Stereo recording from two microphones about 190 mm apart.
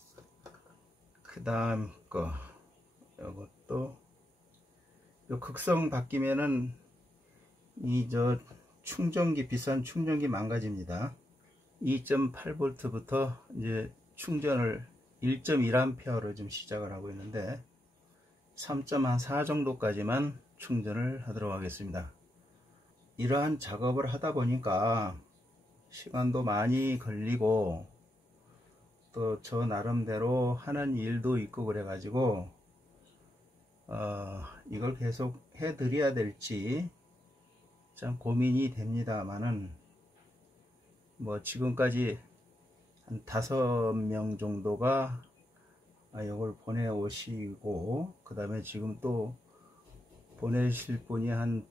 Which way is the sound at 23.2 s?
15° right (ahead or behind).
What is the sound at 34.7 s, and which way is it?
Speech, 15° right (ahead or behind).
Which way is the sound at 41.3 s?
10° right (ahead or behind).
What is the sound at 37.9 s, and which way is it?
Speech, 10° right (ahead or behind).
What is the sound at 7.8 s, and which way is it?
Speech, 15° right (ahead or behind).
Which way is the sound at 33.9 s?
10° right (ahead or behind).